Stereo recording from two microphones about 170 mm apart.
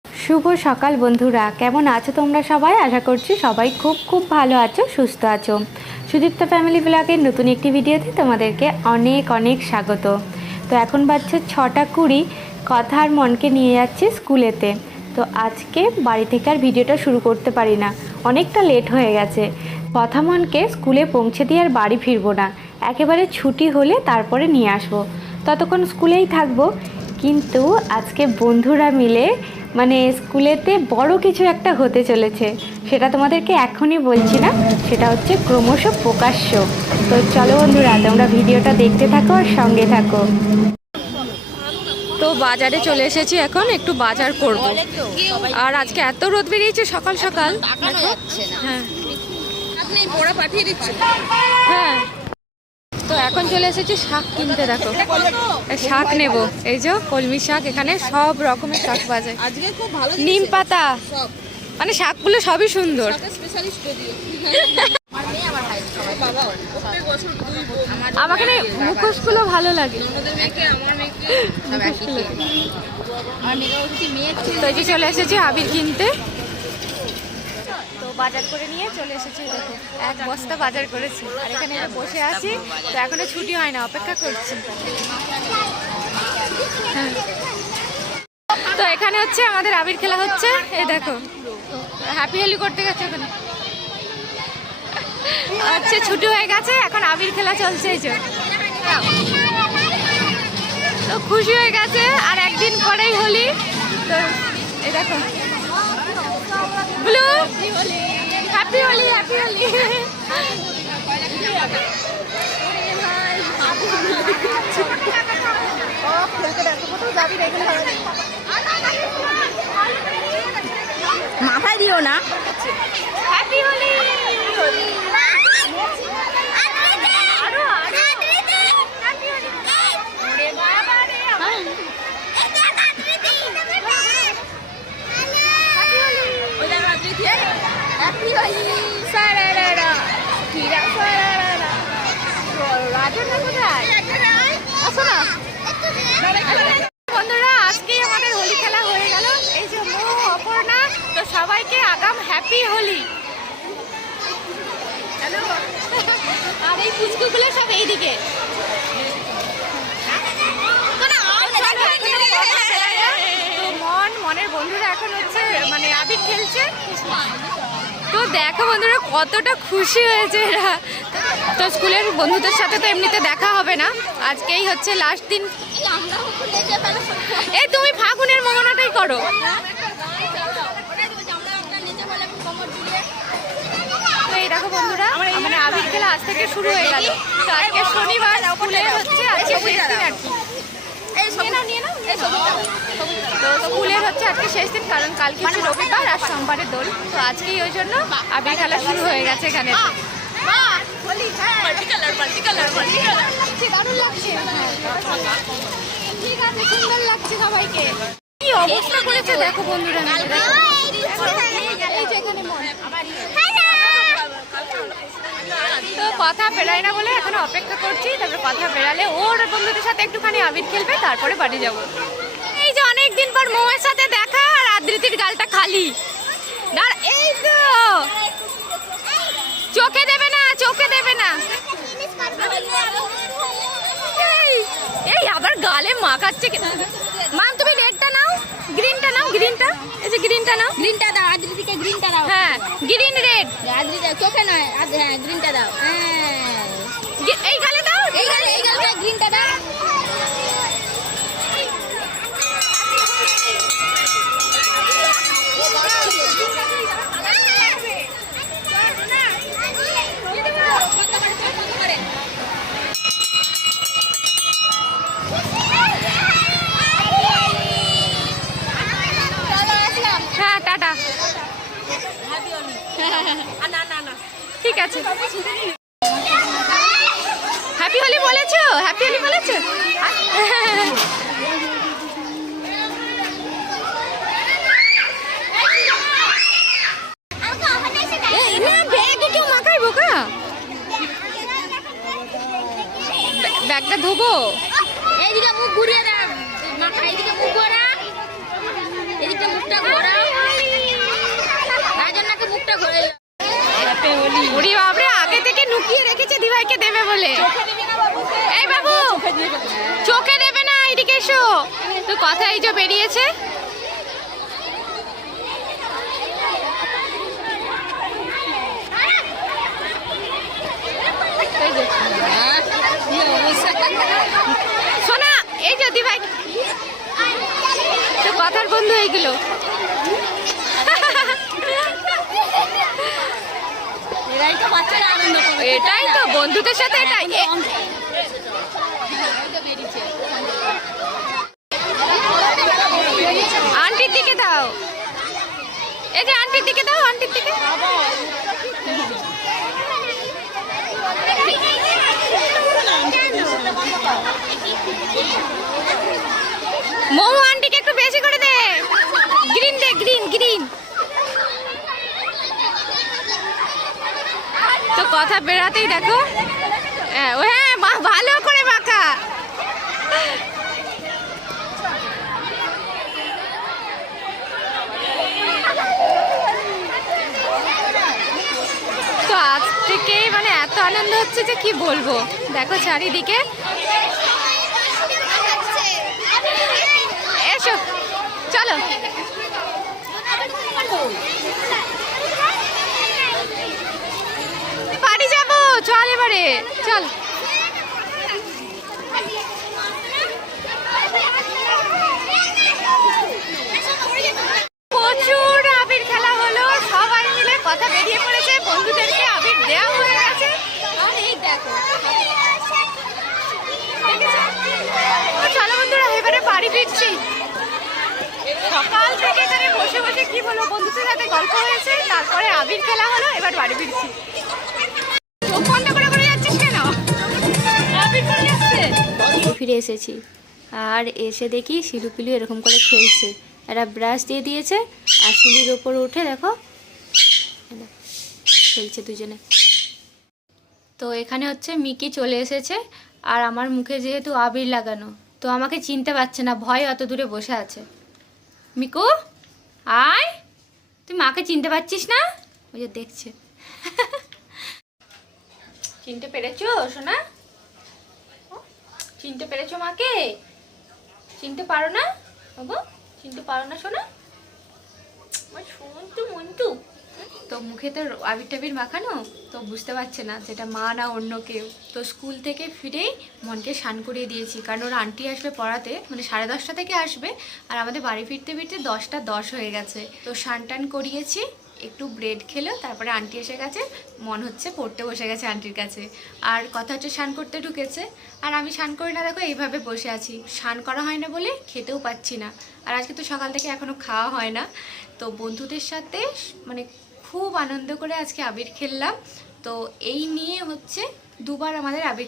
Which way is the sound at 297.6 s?
75° left (ahead or behind).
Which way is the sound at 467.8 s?
10° right (ahead or behind).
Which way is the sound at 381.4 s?
Centre (ahead or behind).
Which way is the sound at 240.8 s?
65° left (ahead or behind).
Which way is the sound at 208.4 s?
Centre (ahead or behind).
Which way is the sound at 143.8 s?
65° right (ahead or behind).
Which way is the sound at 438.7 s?
5° left (ahead or behind).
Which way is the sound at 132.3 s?
85° left.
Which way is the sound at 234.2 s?
15° right (ahead or behind).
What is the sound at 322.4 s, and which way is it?
Chatter, 70° right (ahead or behind).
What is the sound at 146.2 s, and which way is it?
Vehicle, 65° right (ahead or behind).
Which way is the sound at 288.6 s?
40° left (ahead or behind).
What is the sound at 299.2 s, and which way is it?
Speech, 75° left (ahead or behind).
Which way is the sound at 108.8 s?
15° right (ahead or behind).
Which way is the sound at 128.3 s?
75° left (ahead or behind).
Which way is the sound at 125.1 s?
80° left.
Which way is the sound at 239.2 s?
5° right (ahead or behind).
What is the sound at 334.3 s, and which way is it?
Speech, 75° right (ahead or behind).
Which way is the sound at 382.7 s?
Centre (ahead or behind).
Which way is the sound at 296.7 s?
75° left (ahead or behind).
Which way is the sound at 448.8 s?
Centre (ahead or behind).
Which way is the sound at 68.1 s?
10° right (ahead or behind).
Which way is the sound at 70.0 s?
70° right (ahead or behind).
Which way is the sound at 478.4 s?
5° right (ahead or behind).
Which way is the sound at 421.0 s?
5° left (ahead or behind).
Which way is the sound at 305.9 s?
20° left (ahead or behind).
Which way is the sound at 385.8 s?
55° right (ahead or behind).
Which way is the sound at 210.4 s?
20° right (ahead or behind).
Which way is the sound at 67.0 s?
70° right (ahead or behind).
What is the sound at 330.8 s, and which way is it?
Chatter, 5° left (ahead or behind).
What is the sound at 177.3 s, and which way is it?
Speech, centre (ahead or behind).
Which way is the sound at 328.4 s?
10° left (ahead or behind).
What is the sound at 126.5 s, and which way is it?
Crowd, 90° left.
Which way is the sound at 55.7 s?
5° left (ahead or behind).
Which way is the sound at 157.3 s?
35° left (ahead or behind).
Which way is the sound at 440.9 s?
Centre (ahead or behind).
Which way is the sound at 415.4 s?
Centre (ahead or behind).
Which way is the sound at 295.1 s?
75° left (ahead or behind).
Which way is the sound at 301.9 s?
75° left (ahead or behind).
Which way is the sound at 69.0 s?
15° right (ahead or behind).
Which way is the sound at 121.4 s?
15° left (ahead or behind).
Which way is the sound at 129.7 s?
90° left.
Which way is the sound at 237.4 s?
20° right (ahead or behind).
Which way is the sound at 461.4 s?
5° right (ahead or behind).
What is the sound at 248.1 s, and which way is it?
Speech, 55° left (ahead or behind).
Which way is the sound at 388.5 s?
5° right (ahead or behind).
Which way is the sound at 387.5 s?
Centre (ahead or behind).